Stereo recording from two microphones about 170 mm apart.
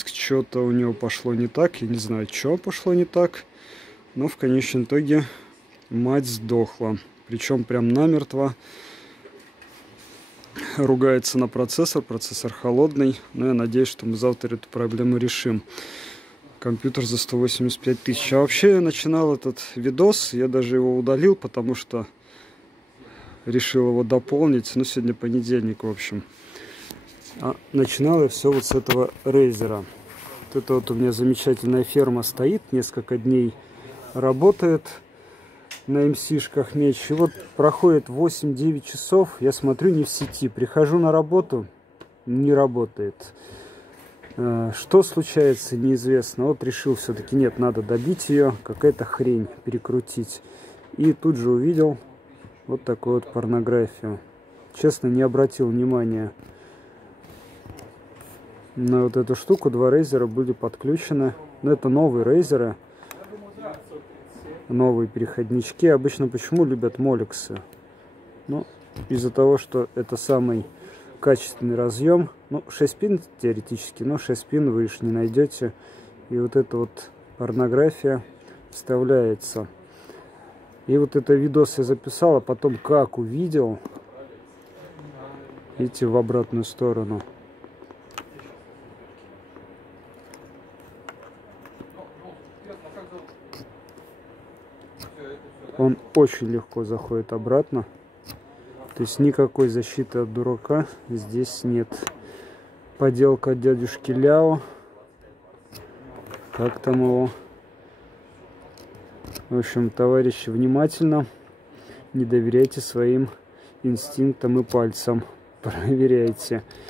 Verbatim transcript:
Что-то у него пошло не так, я не знаю, что пошло не так, но в конечном итоге мать сдохла, причем прям намертво. Ругается на процессор, процессор холодный, но я надеюсь, что мы завтра эту проблему решим. Компьютер за сто восемьдесят пять тысяч. А вообще я начинал этот видос, я даже его удалил, потому что решил его дополнить. Ну, сегодня понедельник, в общем. А начинал я все вот с этого Razer. Вот это вот у меня замечательная ферма стоит, несколько дней работает на эм си-шках меч. И вот проходит восемь-девять часов, я смотрю, не в сети. Прихожу на работу, не работает. Что случается, неизвестно. Вот решил все-таки, нет, надо добить ее, какая-то хрень перекрутить. И тут же увидел вот такую вот порнографию. Честно, не обратил внимания на вот эту штуку. Два Razer были подключены. Но это новые Razer. Новые переходнички. Обычно почему любят Molex? Ну, из-за того, что это самый качественный разъем. Ну, шесть пин теоретически, но шесть пин вы уж не найдете. И вот эта вот порнография вставляется. И вот это видос я записал, а потом как увидел, идти в обратную сторону. Он очень легко заходит обратно. То есть никакой защиты от дурака здесь нет. Поделка от дядюшки Ляо. Как там его? В общем, товарищи, внимательно. Не доверяйте своим инстинктам и пальцам. Проверяйте.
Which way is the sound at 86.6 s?
5° right (ahead or behind).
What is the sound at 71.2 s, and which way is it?
Speech, 10° right (ahead or behind).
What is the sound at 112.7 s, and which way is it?
Speech, 10° right (ahead or behind).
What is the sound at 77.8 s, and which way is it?
Speech, 10° right (ahead or behind).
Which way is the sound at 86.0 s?
20° right (ahead or behind).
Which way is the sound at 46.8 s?
10° right (ahead or behind).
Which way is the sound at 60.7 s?
10° right (ahead or behind).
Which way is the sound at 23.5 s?
5° left (ahead or behind).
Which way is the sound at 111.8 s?
5° right (ahead or behind).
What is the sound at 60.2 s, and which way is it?
Speech, 25° right (ahead or behind).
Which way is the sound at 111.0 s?
20° right (ahead or behind).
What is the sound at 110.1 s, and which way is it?
Speech, 10° right (ahead or behind).